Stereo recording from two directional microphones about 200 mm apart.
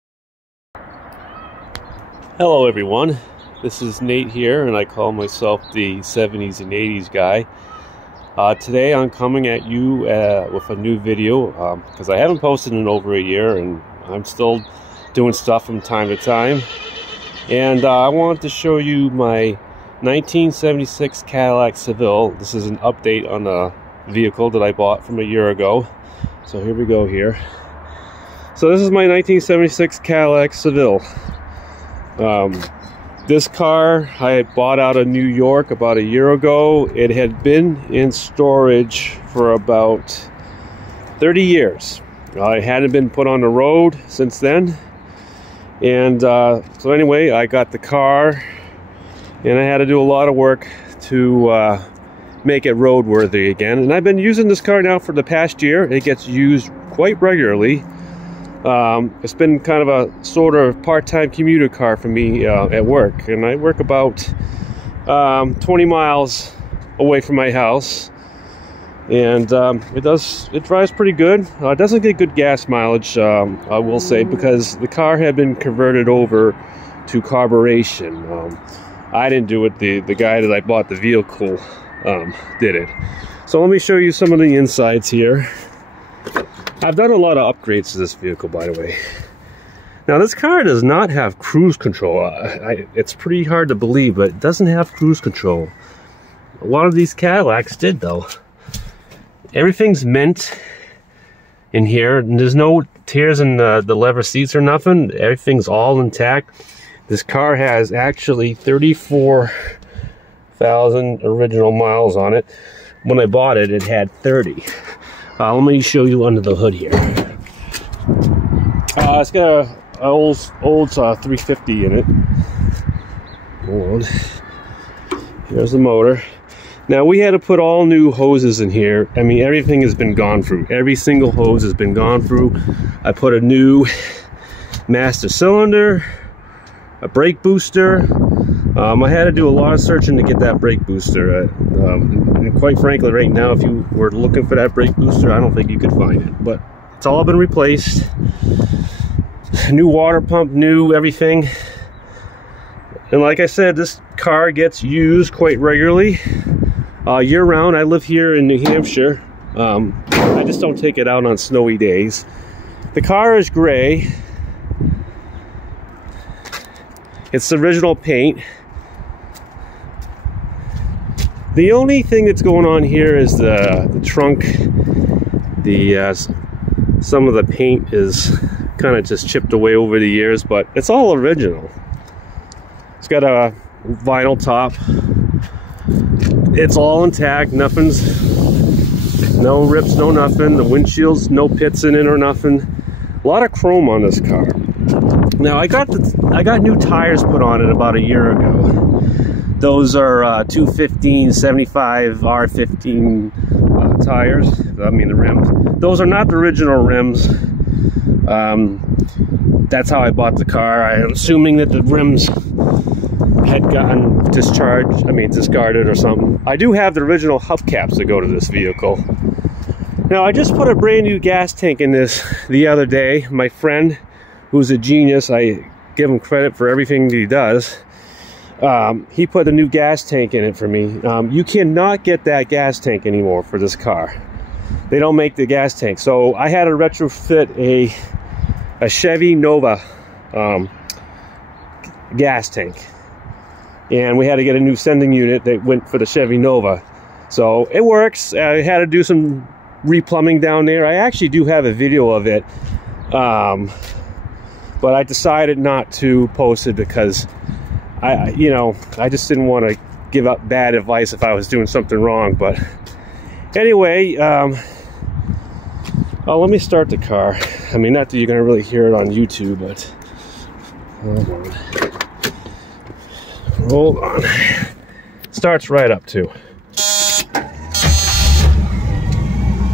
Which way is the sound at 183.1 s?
10° right (ahead or behind).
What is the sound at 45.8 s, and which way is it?
Speech, 5° right (ahead or behind).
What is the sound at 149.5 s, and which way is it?
Speech, 20° right (ahead or behind).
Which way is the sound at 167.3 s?
Centre (ahead or behind).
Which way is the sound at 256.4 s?
10° right (ahead or behind).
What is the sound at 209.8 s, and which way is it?
Speech, 15° right (ahead or behind).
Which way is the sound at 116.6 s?
30° right (ahead or behind).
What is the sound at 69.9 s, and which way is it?
Speech, 5° right (ahead or behind).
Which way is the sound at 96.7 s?
5° right (ahead or behind).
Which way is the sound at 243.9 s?
15° right (ahead or behind).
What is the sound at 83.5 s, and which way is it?
Speech, 15° right (ahead or behind).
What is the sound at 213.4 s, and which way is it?
Speech, 30° right (ahead or behind).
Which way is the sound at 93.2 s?
5° right (ahead or behind).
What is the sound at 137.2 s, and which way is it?
Speech, 10° right (ahead or behind).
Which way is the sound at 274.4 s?
10° left (ahead or behind).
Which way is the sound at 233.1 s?
15° right (ahead or behind).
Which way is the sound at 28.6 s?
Centre (ahead or behind).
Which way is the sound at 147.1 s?
15° right (ahead or behind).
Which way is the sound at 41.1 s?
5° right (ahead or behind).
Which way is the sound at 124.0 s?
20° right (ahead or behind).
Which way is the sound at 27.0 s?
40° left (ahead or behind).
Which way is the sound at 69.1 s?
Centre (ahead or behind).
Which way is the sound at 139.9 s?
15° right (ahead or behind).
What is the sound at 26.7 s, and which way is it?
Speech, 25° left (ahead or behind).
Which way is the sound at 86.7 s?
50° right (ahead or behind).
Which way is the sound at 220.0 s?
10° right (ahead or behind).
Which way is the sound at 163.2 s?
10° right (ahead or behind).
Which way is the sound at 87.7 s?
15° right (ahead or behind).